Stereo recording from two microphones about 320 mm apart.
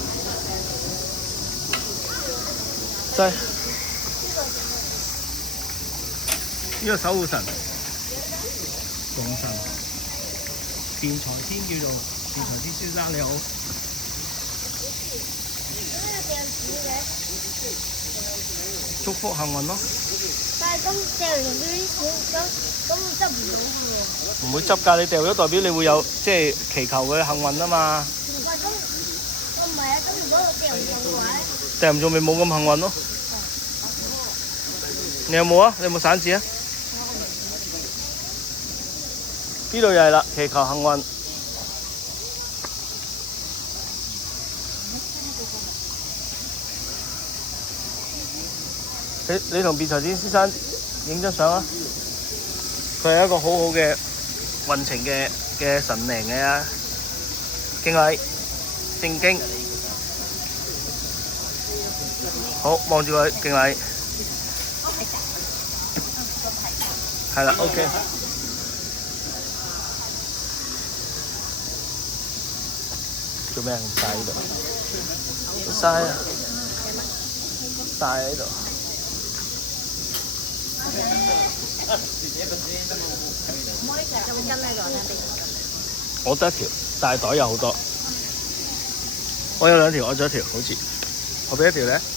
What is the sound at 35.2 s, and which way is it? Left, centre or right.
Speech, centre.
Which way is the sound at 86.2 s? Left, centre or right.
Centre.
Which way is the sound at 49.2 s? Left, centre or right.
Centre.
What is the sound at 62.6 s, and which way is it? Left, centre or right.
Speech, centre.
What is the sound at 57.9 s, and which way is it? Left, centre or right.
Speech, centre.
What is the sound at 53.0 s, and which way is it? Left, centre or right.
Speech, centre.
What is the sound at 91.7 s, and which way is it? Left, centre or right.
Speech, left.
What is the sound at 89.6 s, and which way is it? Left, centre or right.
Speech, centre.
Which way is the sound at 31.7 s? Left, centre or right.
Centre.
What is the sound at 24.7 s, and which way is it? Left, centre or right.
Speech, centre.